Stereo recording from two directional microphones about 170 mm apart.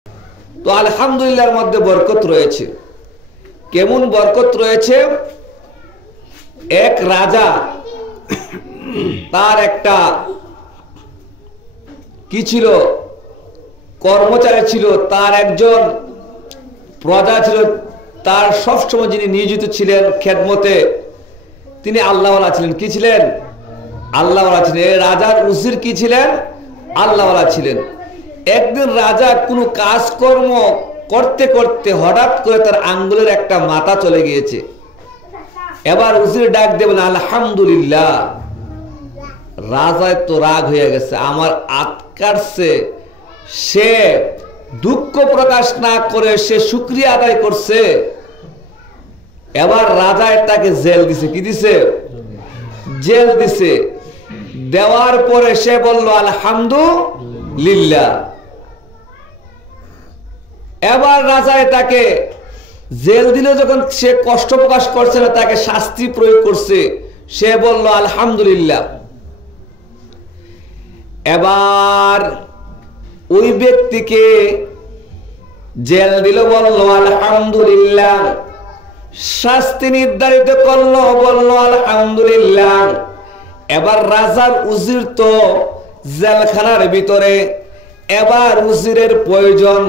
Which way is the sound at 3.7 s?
40° left (ahead or behind).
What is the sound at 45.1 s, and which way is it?
A man's voice, 40° left (ahead or behind).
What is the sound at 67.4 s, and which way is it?
A man's voice, 40° left (ahead or behind).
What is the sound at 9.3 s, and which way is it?
A man's voice, 40° left (ahead or behind).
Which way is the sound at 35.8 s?
40° left (ahead or behind).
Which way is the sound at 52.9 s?
40° left (ahead or behind).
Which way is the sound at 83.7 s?
40° left (ahead or behind).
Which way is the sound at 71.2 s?
40° left (ahead or behind).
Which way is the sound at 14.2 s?
40° left (ahead or behind).